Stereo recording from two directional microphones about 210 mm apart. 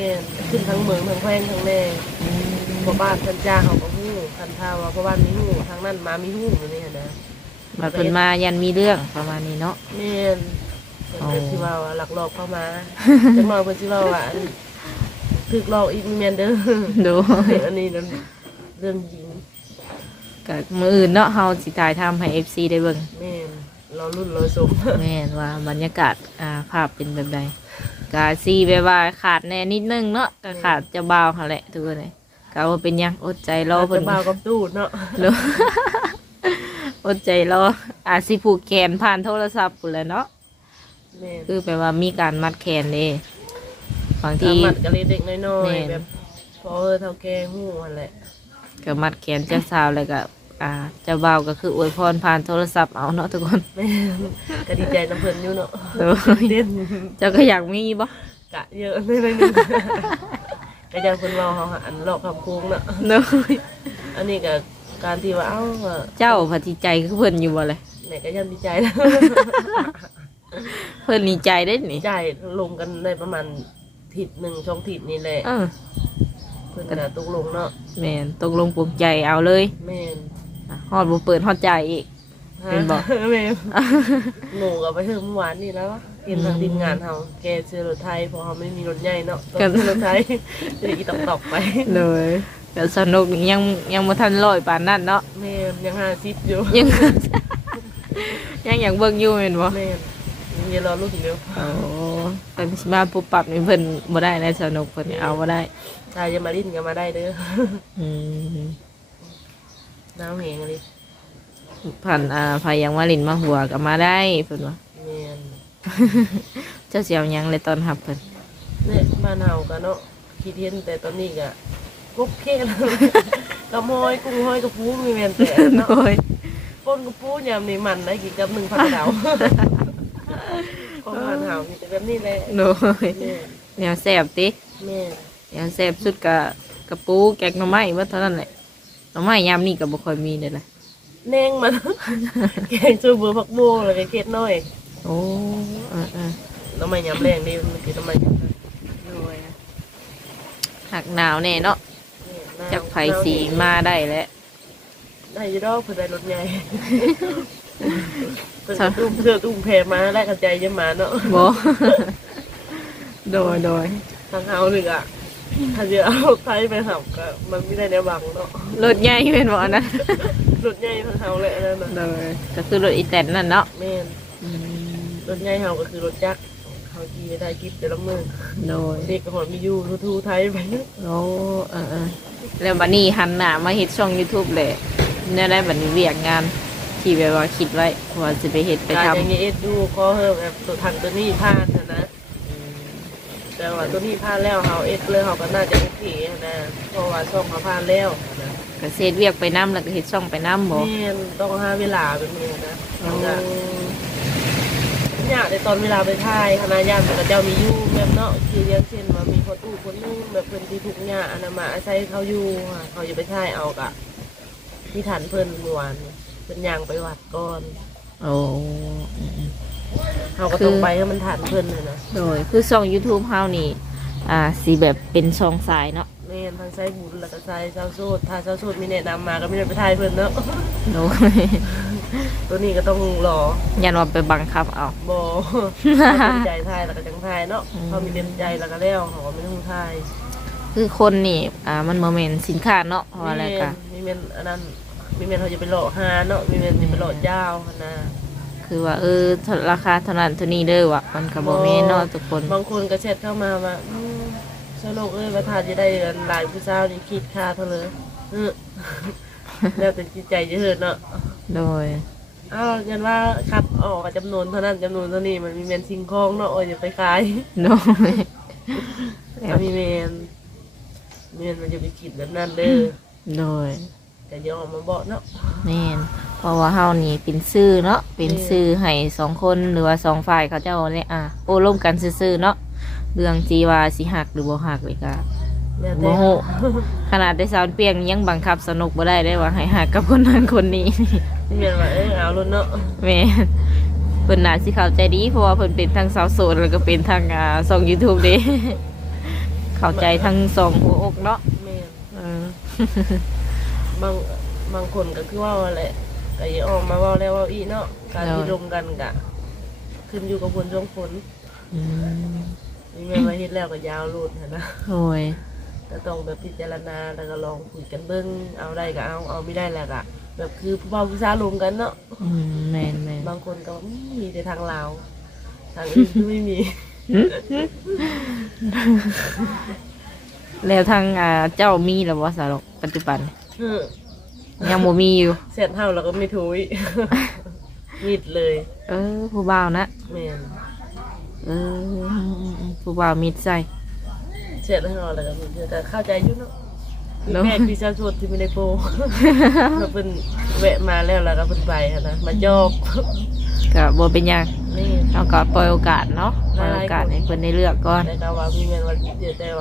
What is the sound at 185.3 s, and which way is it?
Speech, centre (ahead or behind).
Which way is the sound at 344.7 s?
5° right (ahead or behind).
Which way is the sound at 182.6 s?
Centre (ahead or behind).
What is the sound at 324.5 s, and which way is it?
Speech, 5° right (ahead or behind).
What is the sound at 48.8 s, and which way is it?
Speech, centre (ahead or behind).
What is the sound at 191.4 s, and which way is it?
Speech, 5° right (ahead or behind).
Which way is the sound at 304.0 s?
Centre (ahead or behind).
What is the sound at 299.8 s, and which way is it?
A woman's voice, 5° left (ahead or behind).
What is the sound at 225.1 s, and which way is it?
Speech, 30° right (ahead or behind).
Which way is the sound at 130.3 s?
Centre (ahead or behind).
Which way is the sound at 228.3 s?
Centre (ahead or behind).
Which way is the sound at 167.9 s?
5° right (ahead or behind).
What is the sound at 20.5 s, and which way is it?
A woman's voice, centre (ahead or behind).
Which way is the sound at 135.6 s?
Centre (ahead or behind).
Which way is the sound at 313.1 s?
Centre (ahead or behind).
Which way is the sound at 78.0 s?
Centre (ahead or behind).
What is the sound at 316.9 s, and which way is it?
Speech, 5° right (ahead or behind).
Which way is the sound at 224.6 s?
15° right (ahead or behind).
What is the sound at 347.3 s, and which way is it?
Speech, centre (ahead or behind).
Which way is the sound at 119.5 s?
5° right (ahead or behind).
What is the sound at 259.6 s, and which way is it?
A woman's voice, centre (ahead or behind).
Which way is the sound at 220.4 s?
Centre (ahead or behind).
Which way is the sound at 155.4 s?
5° right (ahead or behind).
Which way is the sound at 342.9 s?
5° left (ahead or behind).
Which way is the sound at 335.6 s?
5° right (ahead or behind).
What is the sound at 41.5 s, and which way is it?
Speech, centre (ahead or behind).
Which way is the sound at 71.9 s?
5° right (ahead or behind).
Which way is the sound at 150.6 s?
Centre (ahead or behind).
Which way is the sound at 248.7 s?
Centre (ahead or behind).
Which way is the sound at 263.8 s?
Centre (ahead or behind).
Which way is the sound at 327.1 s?
5° left (ahead or behind).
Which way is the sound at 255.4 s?
Centre (ahead or behind).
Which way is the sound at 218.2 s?
Centre (ahead or behind).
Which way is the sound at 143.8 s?
5° right (ahead or behind).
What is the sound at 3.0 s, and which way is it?
A woman's voice, 5° right (ahead or behind).